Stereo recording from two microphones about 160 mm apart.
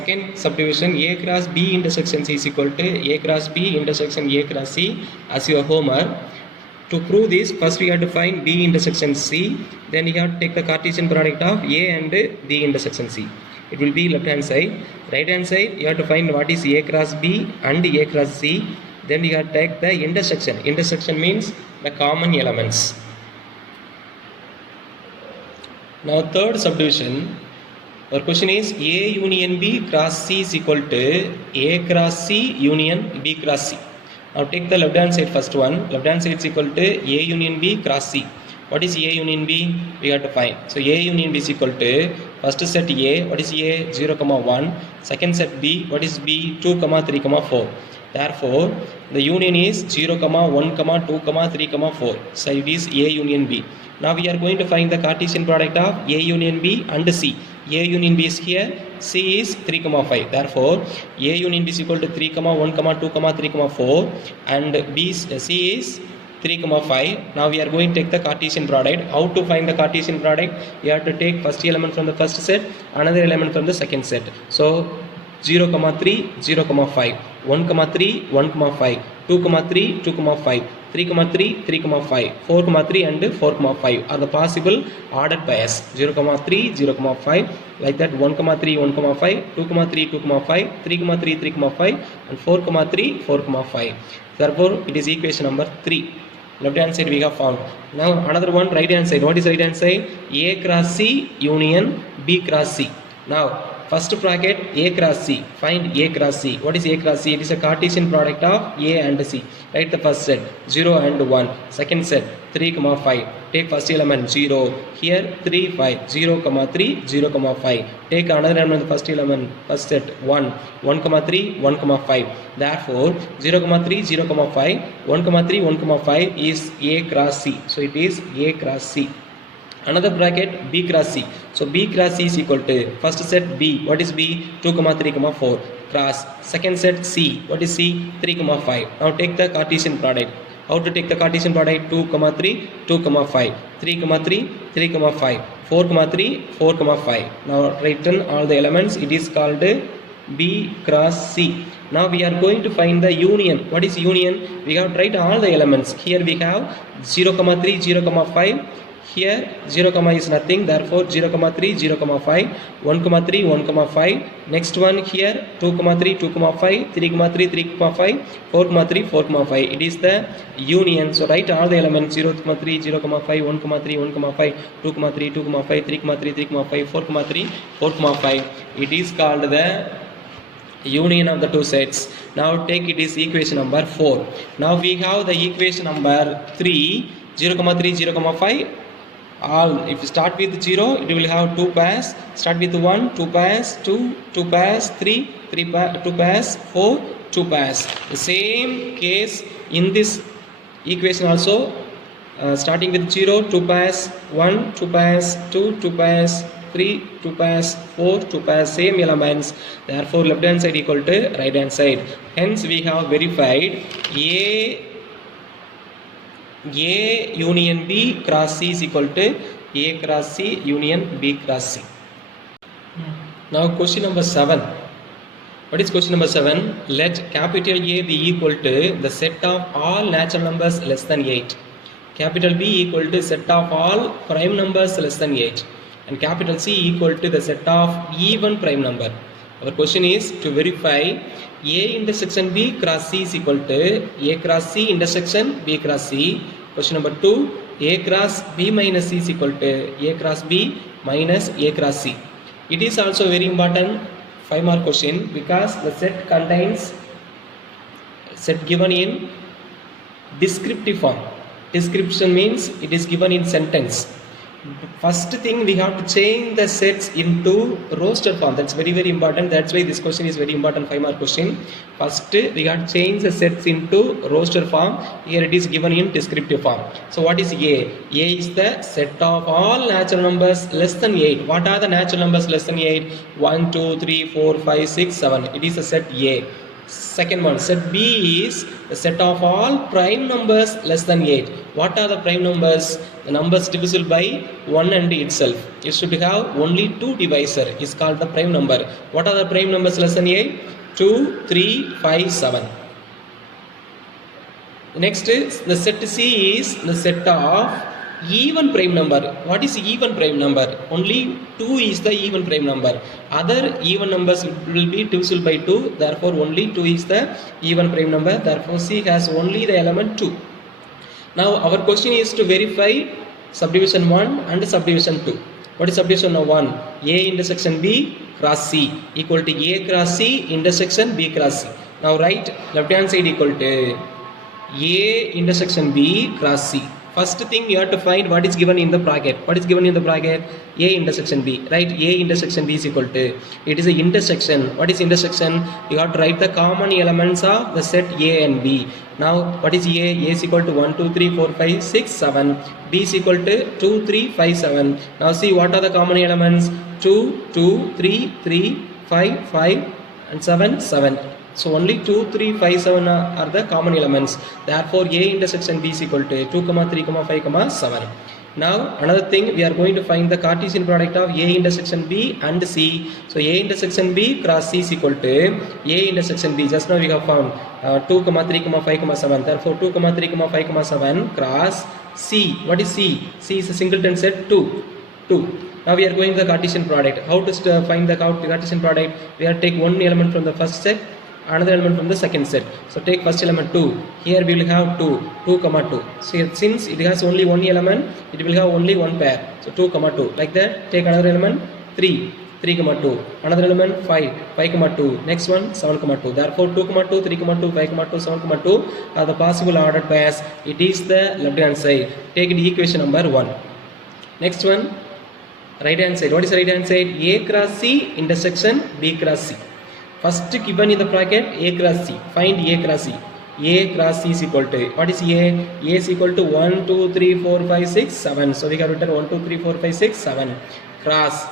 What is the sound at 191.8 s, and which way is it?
Speech, 65° left (ahead or behind).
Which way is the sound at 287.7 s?
65° left (ahead or behind).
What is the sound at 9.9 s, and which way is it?
A man's voice, 80° left.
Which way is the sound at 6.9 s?
75° left (ahead or behind).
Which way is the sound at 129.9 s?
65° left (ahead or behind).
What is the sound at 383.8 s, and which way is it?
Speech, 70° left (ahead or behind).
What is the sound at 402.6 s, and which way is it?
Speech, 70° left (ahead or behind).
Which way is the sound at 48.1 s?
55° left (ahead or behind).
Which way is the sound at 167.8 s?
70° left (ahead or behind).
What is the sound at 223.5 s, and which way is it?
A man's voice, 65° left (ahead or behind).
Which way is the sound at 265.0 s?
65° left (ahead or behind).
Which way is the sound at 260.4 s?
65° left (ahead or behind).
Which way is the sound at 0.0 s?
60° left (ahead or behind).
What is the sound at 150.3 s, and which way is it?
Speech, 90° left.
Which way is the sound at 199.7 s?
65° left (ahead or behind).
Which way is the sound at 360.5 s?
70° left (ahead or behind).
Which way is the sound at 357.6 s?
70° left (ahead or behind).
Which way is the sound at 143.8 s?
70° left (ahead or behind).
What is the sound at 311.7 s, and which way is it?
A man's voice, 65° left (ahead or behind).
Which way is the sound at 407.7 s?
70° left (ahead or behind).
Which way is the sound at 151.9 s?
70° left (ahead or behind).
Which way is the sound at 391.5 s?
70° left (ahead or behind).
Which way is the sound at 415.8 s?
75° left (ahead or behind).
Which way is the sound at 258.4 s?
60° left (ahead or behind).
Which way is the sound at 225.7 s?
70° left (ahead or behind).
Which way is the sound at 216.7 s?
70° left (ahead or behind).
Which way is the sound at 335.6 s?
75° left (ahead or behind).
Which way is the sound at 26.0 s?
60° left (ahead or behind).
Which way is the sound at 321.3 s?
65° left (ahead or behind).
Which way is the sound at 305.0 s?
70° left (ahead or behind).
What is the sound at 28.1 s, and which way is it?
A man's voice, 65° left (ahead or behind).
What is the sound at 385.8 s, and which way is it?
A man's voice, 75° left (ahead or behind).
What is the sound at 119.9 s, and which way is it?
A man's voice, 70° left (ahead or behind).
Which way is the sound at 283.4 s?
65° left (ahead or behind).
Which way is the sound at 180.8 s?
60° left (ahead or behind).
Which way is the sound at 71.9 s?
85° left.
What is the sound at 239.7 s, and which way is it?
Speech, 65° left (ahead or behind).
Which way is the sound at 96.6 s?
55° left (ahead or behind).